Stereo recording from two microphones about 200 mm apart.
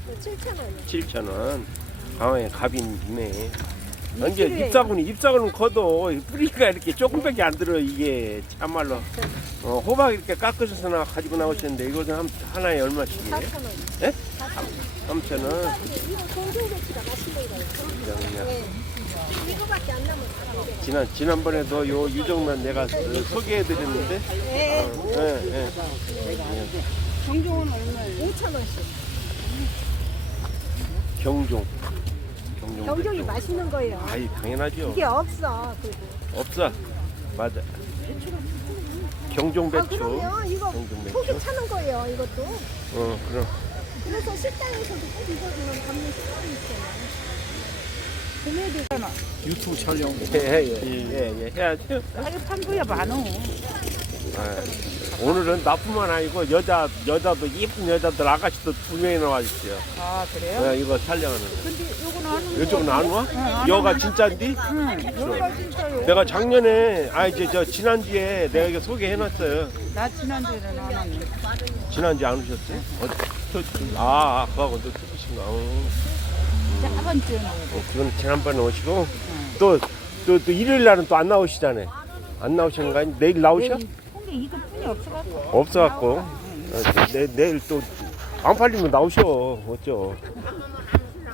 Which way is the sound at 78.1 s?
5° left (ahead or behind).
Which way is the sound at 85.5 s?
10° left (ahead or behind).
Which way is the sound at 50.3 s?
10° left (ahead or behind).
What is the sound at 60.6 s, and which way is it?
Speech, 5° left (ahead or behind).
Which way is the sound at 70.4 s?
60° right (ahead or behind).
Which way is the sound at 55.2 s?
5° left (ahead or behind).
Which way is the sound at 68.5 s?
5° left (ahead or behind).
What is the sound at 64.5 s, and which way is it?
Speech, 65° right (ahead or behind).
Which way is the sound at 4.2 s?
5° left (ahead or behind).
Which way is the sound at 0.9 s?
5° left (ahead or behind).